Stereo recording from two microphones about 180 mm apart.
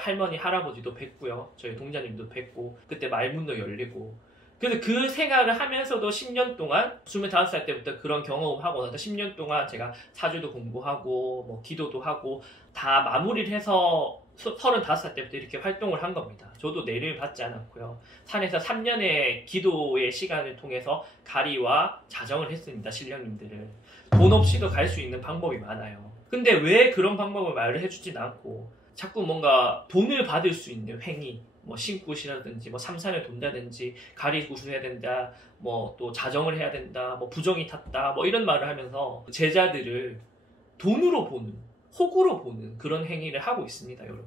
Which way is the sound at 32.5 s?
Centre (ahead or behind).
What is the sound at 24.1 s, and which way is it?
Speech, centre (ahead or behind).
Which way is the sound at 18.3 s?
Centre (ahead or behind).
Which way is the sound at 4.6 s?
Centre (ahead or behind).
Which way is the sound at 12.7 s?
Centre (ahead or behind).